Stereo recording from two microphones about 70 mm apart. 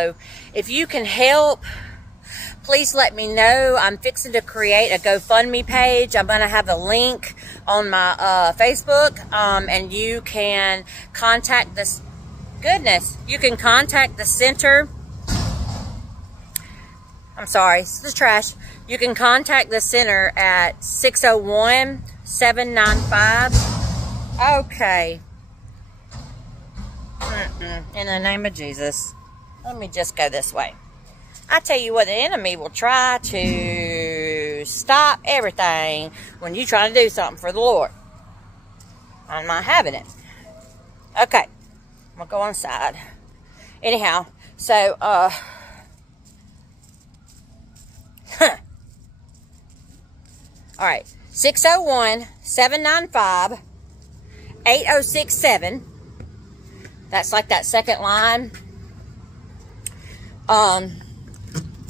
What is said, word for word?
If you can help, please let me know. I'm fixing to create a GoFundMe page. I'm going to have a link on my uh, Facebook, um, and you can contact this. Goodness, you can contact the center. I'm sorry, it's the trash. You can contact the center at six oh one, seven nine five. Okay. Mm-mm. In the name of Jesus. Let me just go this way. I tell you what, the enemy will try to stop everything when you try to do something for the Lord. I'm not having it. Okay. I'm going to go inside. Anyhow, so, uh, huh. All right. six oh one, seven nine five, eight oh six seven. That's like that second line. Um...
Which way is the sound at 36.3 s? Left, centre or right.
Left.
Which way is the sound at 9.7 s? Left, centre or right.
Left.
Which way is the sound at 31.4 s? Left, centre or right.
Left.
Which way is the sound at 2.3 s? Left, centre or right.
Left.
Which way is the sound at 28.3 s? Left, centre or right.
Centre.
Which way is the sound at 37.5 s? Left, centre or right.
Left.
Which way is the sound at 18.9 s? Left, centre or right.
Centre.